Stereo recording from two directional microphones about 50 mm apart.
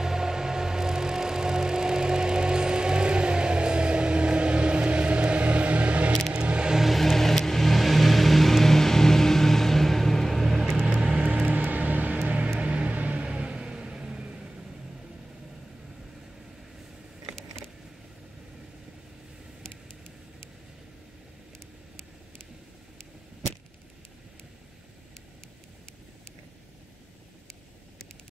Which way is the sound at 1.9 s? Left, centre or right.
Centre.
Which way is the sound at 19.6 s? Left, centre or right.
Centre.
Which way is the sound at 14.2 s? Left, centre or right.
Centre.